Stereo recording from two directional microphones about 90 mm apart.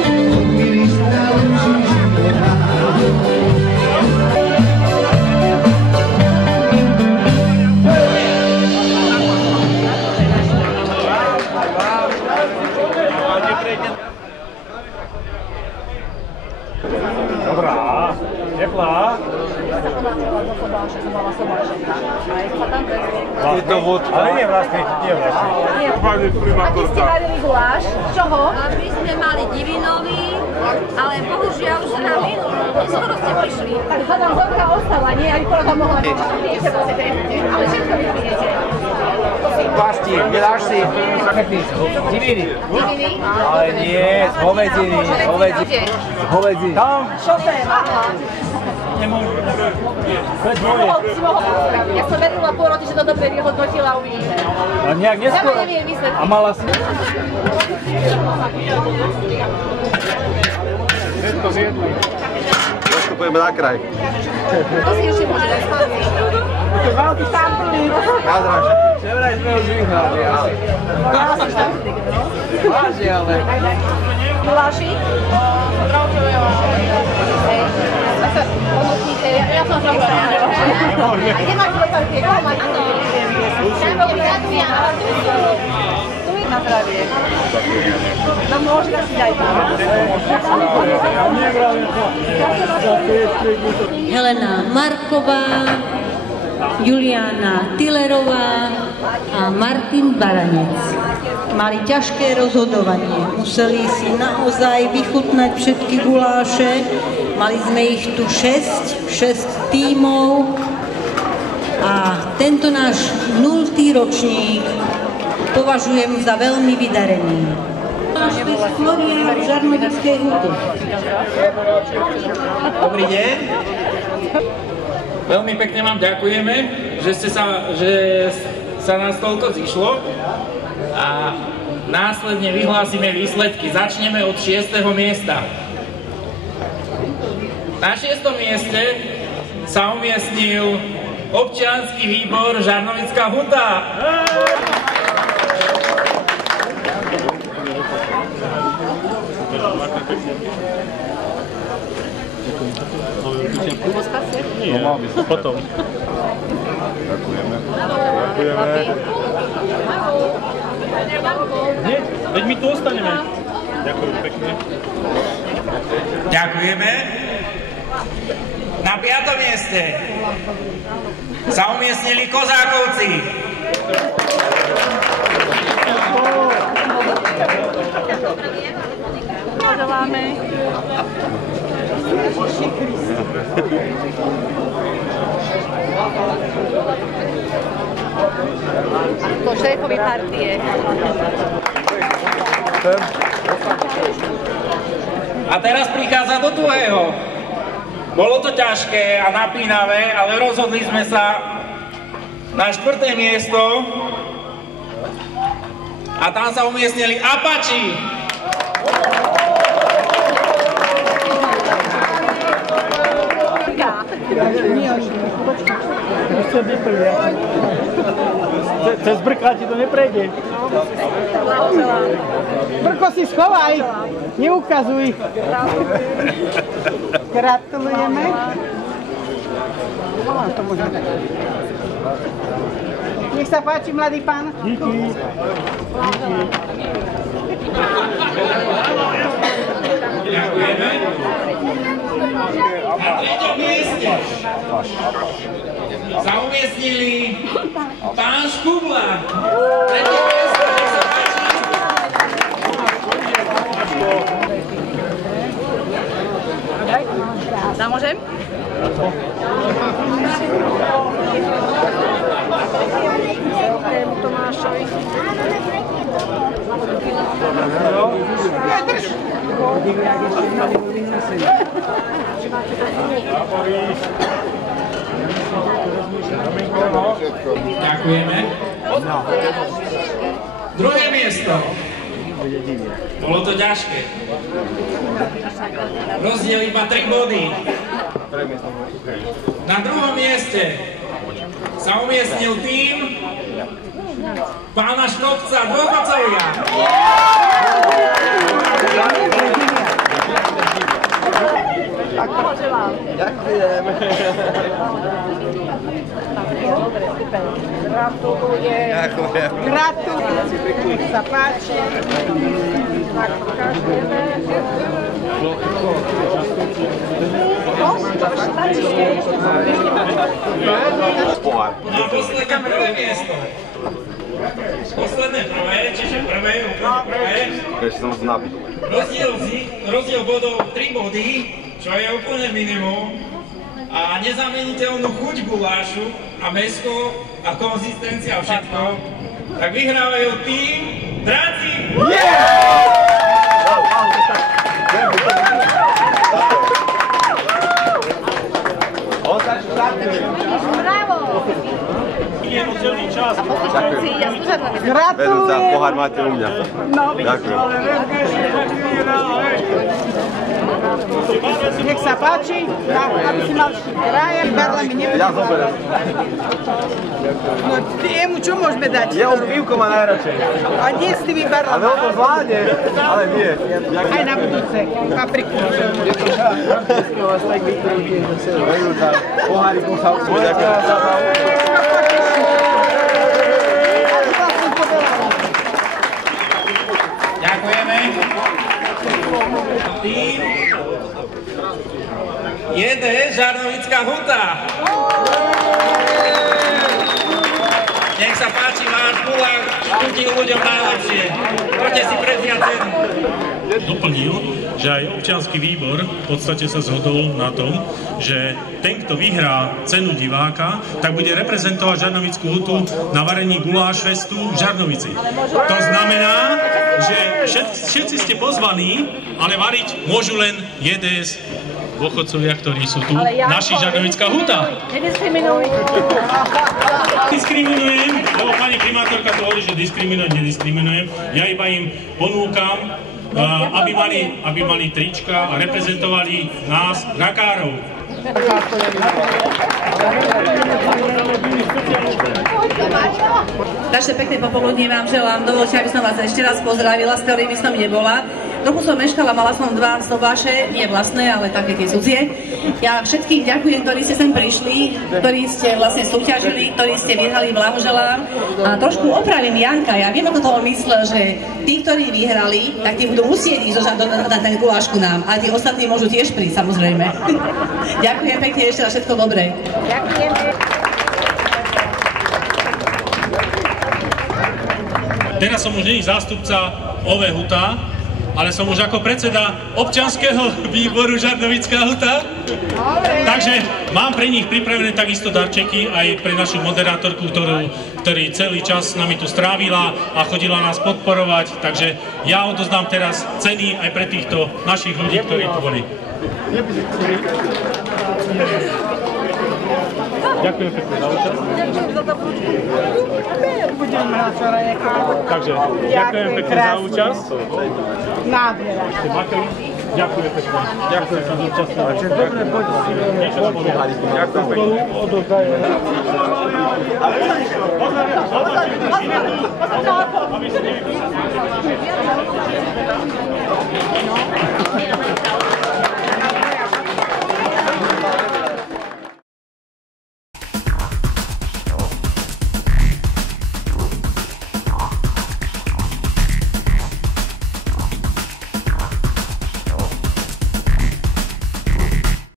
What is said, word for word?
Dobrá, teplá. Je to vodka. Ale nie vlastne, nie vlastne. A vy ste varili guláš? Z čoho? My sme mali divinový, ale bohužiaľ už nám minul, neskoro ste prišli. Tak hľadám vodka ostala, nie? Aby potom mohla byť. Pijete po si trefite, ale všetko vypijete. Pasti, nedáš si diviny. Diviny? Ale nie, z hovedziny, z hovedziny. Z hovedziny. Tam? Šofér, aha. Nemôžem. Veď moje. Si mohol postaviť. Ja som verila pôl roky, že to dobre vyhodnotila a uvidíte. A nejak neskôr. Ja neviem vysvetliť. A mala si... Všetko zjedli. Trošku pojeme na kraj. To si ešte môže dať spáci. To je veľký samplík. Kázraš. Čevraj sme ho zvyhnali asi. No ja som štamplík, no. Váži, ale... Guláši? Zdravčové váži. Tak sa hodnotíte. Ja som zdravčové váži. A kde máte lekárky? Koho máte? Tu je na zdravie. No môže, tak si dajte. Helena Marková, Juliana Tillerová a Martin Baranec. Mali ťažké rozhodovanie. Museli si naozaj vychutnať všetky guláše. Mali sme ich tu šesť, šesť tímov. A tento náš nultý ročník považujem za veľmi vydarený. Florian v Žarnovickej hude. Dobrý deň. Veľmi pekne vám ďakujeme, že, ste sa, že sa nás toľko zišlo a následne vyhlásime výsledky. Začneme od šiesteho miesta. Na šiestom mieste sa umiestnil občiansky výbor Žarnovická huta. Nie, potom. Ďakujeme. Ďakujeme. Hneď, veď my tu ostaneme. Ďakujem pekne. Ďakujeme. Na piatom mieste sa umiestnili Kozákovci. Poželáme. To šéfovi partie. A teraz prichádza do tuhého. Bolo to ťažké a napínavé, ale rozhodli sme sa na štvrté miesto a tam sa umiestnili Apači. Cez brka ti to neprejde. Brko si schovaj, neukazuj. Gratulujeme. Nech sa páči, mladý pán. Díky. Ďakujeme. Na treťom mieste sa umiestnili pán Škubla. Tretie miesto, nech sa páči. Dá, môžem? Tomášovi. Ďakujeme. Druhé miesto. Bolo to ťažké. Rozdiel iba tri body. Na druhom mieste sa umiestnil tým pána Štobca, dôchodcovia. Ďakujem. Gratulujem. Ďakujem. Gratulujem. Sa páči. No a posledné prvé miesto. Posledné prvé, čiže prvé, úplne prvé. Rozdiel, rozdiel bodov tri body, čo je úplne minimum. A nezameniteľnú chuť gulášu a mäsko a konzistencia a všetko, tak vyhrávajú tým Dráci! Bravo! Je celý čas. Gratulujem! Pohár máte u mňa. Ďakujem. Nech sa páči, aby si mal rájem, Karla mi nebude. Ja zoberiem. No jemu čo môžeme dať? Ja už pivko má najradšej. A nie s tými barlami. Ale on to zvládne, ale nie. Aj na budúce, papriku. Dneska vás tak vykrúti. Vejú tam, poháriku sa bude. Ďakujeme. Tým jede Žarnovická huta. Nech sa páči, váš guláš chutí ľuďom najlepšie. Poďte si prezviať cenu. Doplnil, že aj občiansky výbor v podstate sa zhodol na tom, že ten, kto vyhrá cenu diváka, tak bude reprezentovať Žarnovickú hutu na varení guláš festu v Žarnovici. To znamená, že všetci, všetci ste pozvaní, ale variť môžu len jé dé es dôchodcovia, ktorí sú tu, naši Žarnovická huta. Diskriminujem, lebo pani primátorka to hovorí, že diskriminujem, nediskriminujem. Ja iba im ponúkam, aby mali, aby mali trička a reprezentovali nás, rakárov. Takže pekné popoludnie vám želám. Dovoľte, aby som vás ešte raz pozdravila, s ktorými som nebola. Trochu som meškala, mala som dva sobaše, nie vlastné, ale také tie cudzie. Ja všetkým ďakujem, ktorí ste sem prišli, ktorí ste vlastne súťažili, ktorí ste vyhrali, blahoželám. A trošku opravím Janka, ja viem, ako toho myslel, že tí, ktorí vyhrali, tak tí budú musieť ísť na ten gulášku nám. A tí ostatní môžu tiež prísť, samozrejme. Ďakujem pekne ešte a všetko dobré. Ďakujem. Teraz som už nie zástupca ó vé huta, ale som už ako predseda občianskeho výboru Žarnovická huta. Takže mám pre nich pripravené takisto darčeky aj pre našu moderátorku, ktorú, ktorý celý čas s nami tu strávila a chodila nás podporovať. Takže ja odozdám teraz ceny aj pre týchto našich ľudí, ktorí tu boli. Ďakujem pekne za účasť. Takže ďakujem pekne za účasť. Nádhera. Ďakujem pekne. Ďakujem za účasť. Dobre, poďte. Ďakujem pekne.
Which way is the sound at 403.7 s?
25° right (ahead or behind).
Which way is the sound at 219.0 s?
10° left (ahead or behind).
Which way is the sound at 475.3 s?
5° right (ahead or behind).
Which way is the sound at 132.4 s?
70° right (ahead or behind).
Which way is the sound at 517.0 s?
5° right (ahead or behind).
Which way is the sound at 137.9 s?
75° right (ahead or behind).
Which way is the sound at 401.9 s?
15° right (ahead or behind).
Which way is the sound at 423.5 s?
10° left (ahead or behind).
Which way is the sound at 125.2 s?
60° right (ahead or behind).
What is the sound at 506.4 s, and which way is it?
Speech, 15° right (ahead or behind).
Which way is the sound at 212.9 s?
10° left (ahead or behind).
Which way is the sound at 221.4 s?
35° right (ahead or behind).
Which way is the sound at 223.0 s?
90° right.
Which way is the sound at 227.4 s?
25° right (ahead or behind).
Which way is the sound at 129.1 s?
75° right (ahead or behind).